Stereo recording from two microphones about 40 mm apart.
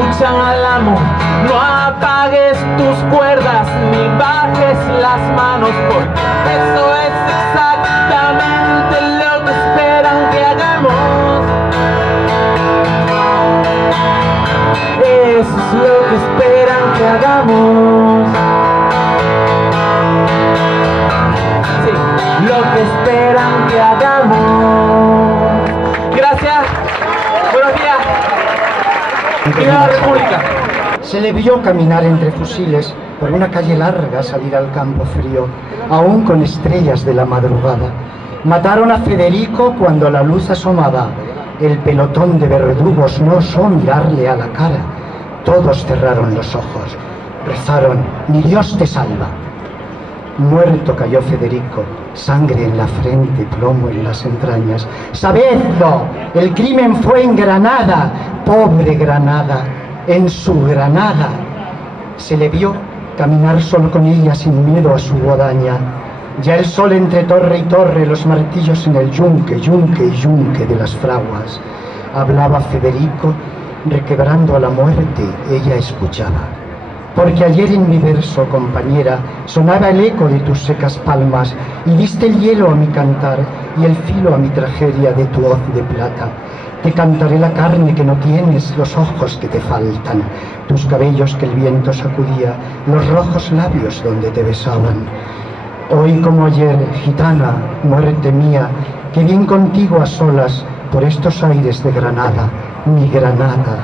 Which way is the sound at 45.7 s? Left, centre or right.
Centre.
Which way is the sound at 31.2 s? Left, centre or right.
Centre.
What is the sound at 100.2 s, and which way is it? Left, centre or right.
A man's voice, centre.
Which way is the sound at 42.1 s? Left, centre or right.
Centre.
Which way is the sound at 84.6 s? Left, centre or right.
Centre.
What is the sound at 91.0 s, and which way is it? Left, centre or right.
A man's voice, centre.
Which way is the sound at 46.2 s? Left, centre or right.
Centre.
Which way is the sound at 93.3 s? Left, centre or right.
Right.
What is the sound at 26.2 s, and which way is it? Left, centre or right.
Music, centre.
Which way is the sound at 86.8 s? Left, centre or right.
Centre.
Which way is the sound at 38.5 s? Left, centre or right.
Centre.